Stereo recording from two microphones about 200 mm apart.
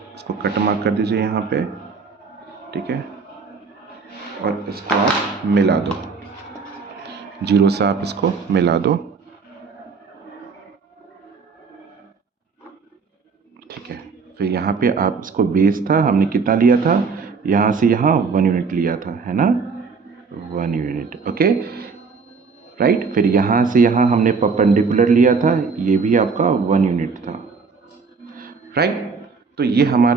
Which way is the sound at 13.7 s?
50° right (ahead or behind).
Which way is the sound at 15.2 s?
45° right (ahead or behind).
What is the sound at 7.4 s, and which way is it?
A man's voice, 55° right (ahead or behind).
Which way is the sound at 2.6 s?
55° right (ahead or behind).